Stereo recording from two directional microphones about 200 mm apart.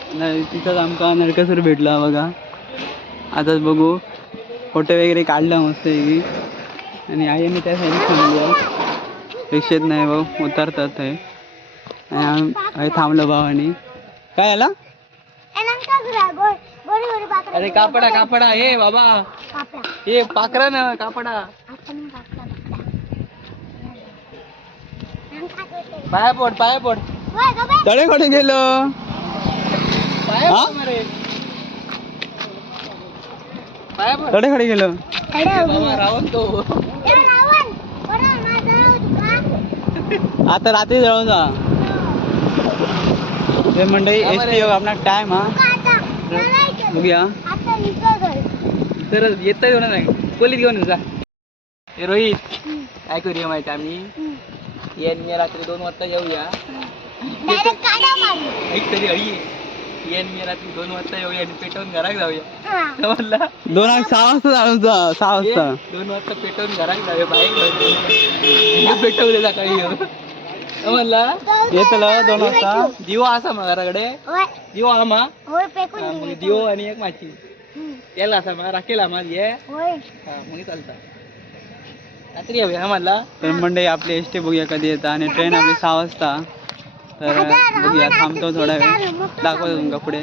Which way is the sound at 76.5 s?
35° left (ahead or behind).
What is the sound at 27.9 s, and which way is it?
Speech, 35° left (ahead or behind).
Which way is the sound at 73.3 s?
15° left (ahead or behind).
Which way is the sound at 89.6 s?
Centre (ahead or behind).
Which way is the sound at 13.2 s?
40° left (ahead or behind).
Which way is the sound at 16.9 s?
10° right (ahead or behind).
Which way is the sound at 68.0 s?
50° left (ahead or behind).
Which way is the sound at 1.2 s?
50° left (ahead or behind).